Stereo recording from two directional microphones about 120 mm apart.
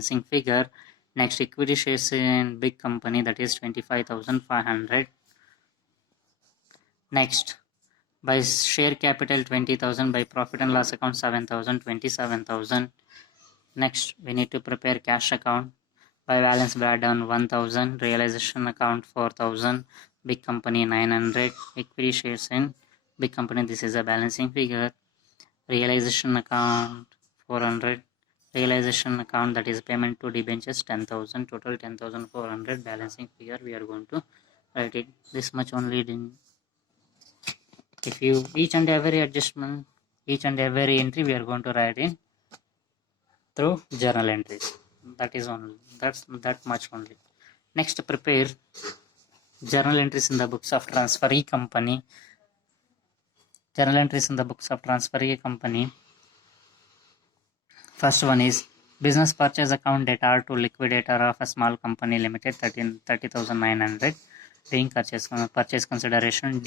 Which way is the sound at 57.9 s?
20° left (ahead or behind).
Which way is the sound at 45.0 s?
30° left (ahead or behind).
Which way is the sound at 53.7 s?
30° left (ahead or behind).